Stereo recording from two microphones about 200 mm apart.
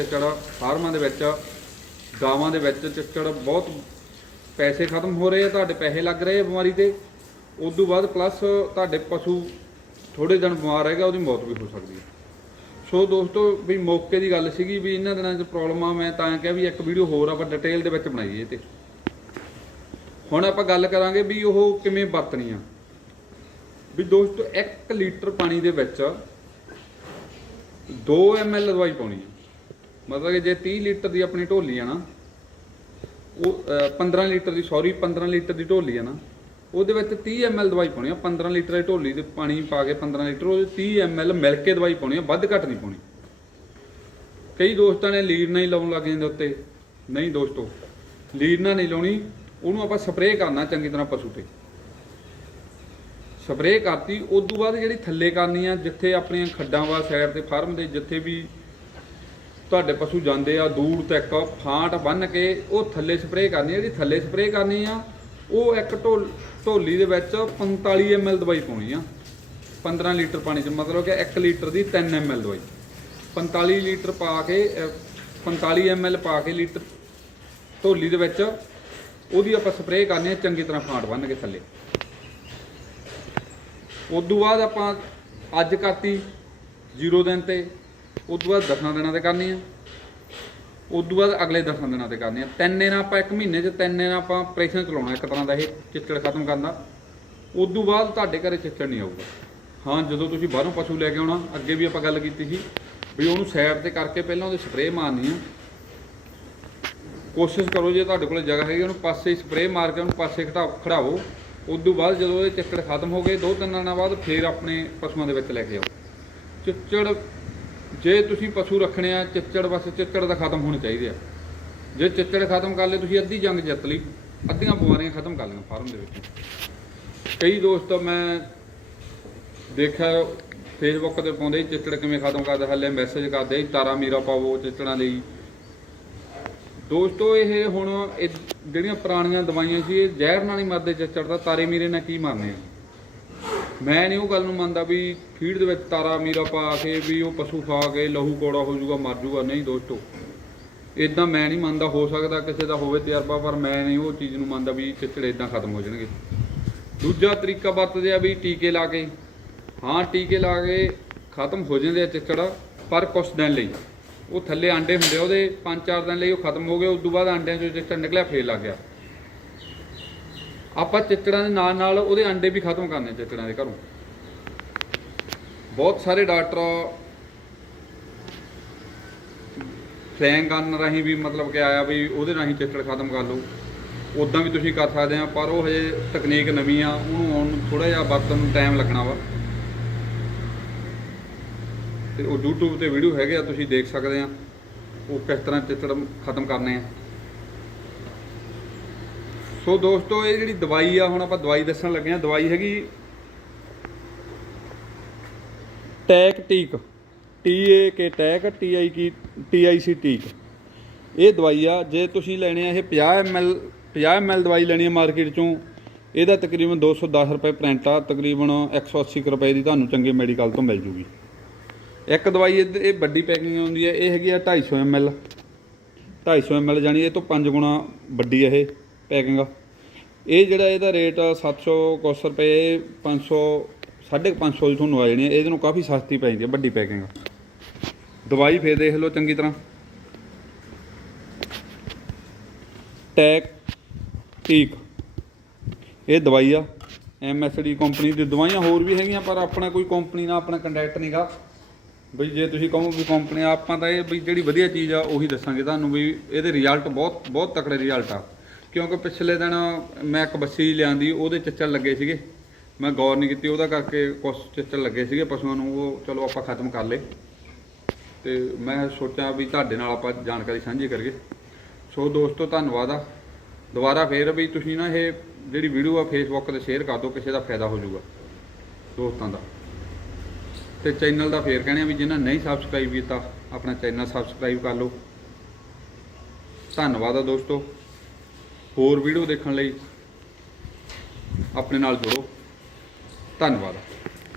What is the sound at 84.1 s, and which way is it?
Speech, 10° right (ahead or behind).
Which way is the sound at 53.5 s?
5° right (ahead or behind).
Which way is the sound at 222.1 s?
10° right (ahead or behind).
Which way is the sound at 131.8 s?
5° right (ahead or behind).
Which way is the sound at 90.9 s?
5° right (ahead or behind).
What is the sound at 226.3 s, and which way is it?
A man's voice, 30° right (ahead or behind).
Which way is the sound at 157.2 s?
5° right (ahead or behind).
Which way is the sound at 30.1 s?
5° right (ahead or behind).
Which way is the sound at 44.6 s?
5° right (ahead or behind).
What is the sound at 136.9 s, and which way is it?
A man's voice, 5° right (ahead or behind).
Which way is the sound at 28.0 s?
5° right (ahead or behind).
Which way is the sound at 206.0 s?
35° right (ahead or behind).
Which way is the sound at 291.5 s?
10° right (ahead or behind).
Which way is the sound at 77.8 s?
5° right (ahead or behind).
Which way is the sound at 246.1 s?
35° right (ahead or behind).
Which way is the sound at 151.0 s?
10° right (ahead or behind).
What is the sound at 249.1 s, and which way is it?
A man's voice, 25° right (ahead or behind).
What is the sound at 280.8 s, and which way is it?
A man's voice, 5° right (ahead or behind).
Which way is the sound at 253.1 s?
5° right (ahead or behind).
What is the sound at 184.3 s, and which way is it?
A man's voice, centre (ahead or behind).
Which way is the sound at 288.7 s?
5° right (ahead or behind).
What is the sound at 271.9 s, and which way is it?
A man's voice, 10° right (ahead or behind).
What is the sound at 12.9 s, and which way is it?
A man's voice, 10° right (ahead or behind).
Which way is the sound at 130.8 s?
5° right (ahead or behind).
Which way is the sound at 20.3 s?
10° right (ahead or behind).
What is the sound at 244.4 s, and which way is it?
A man's voice, 35° right (ahead or behind).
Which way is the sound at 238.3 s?
5° right (ahead or behind).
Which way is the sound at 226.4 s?
30° right (ahead or behind).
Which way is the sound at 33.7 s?
10° right (ahead or behind).